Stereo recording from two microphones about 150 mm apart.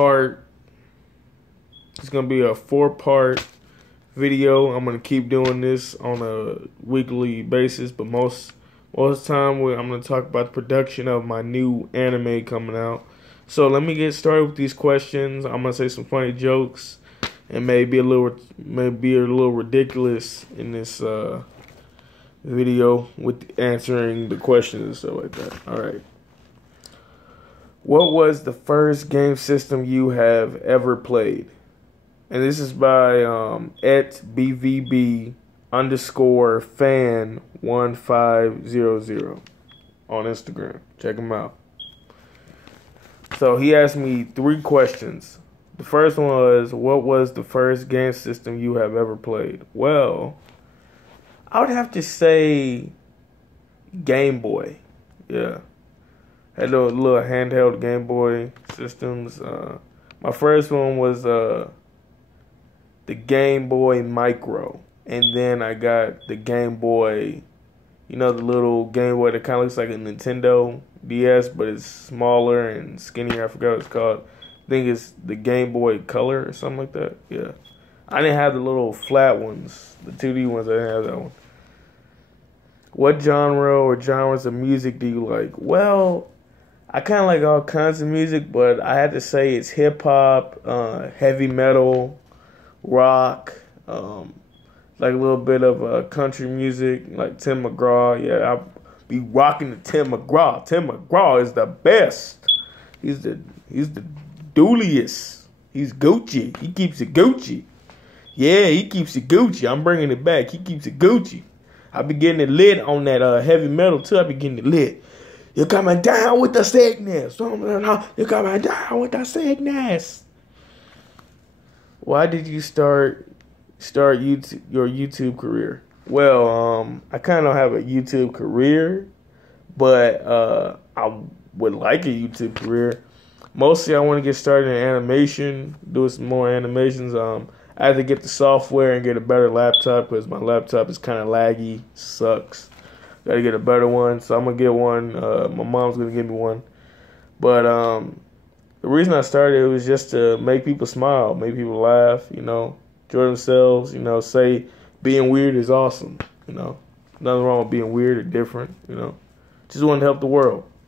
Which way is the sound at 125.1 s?
Centre (ahead or behind).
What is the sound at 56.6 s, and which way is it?
Speech, 5° right (ahead or behind).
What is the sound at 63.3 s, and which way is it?
Speech, 5° left (ahead or behind).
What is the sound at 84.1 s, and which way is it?
Speech, centre (ahead or behind).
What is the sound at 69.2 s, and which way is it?
Speech, centre (ahead or behind).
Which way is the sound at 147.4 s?
20° right (ahead or behind).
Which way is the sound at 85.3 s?
10° right (ahead or behind).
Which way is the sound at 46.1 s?
Centre (ahead or behind).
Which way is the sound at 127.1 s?
15° right (ahead or behind).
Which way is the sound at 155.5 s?
10° right (ahead or behind).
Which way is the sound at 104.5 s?
5° left (ahead or behind).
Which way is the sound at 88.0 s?
70° left (ahead or behind).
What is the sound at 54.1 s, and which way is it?
Speech, 5° left (ahead or behind).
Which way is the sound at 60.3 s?
55° left (ahead or behind).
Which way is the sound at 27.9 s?
5° right (ahead or behind).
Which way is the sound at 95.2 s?
10° left (ahead or behind).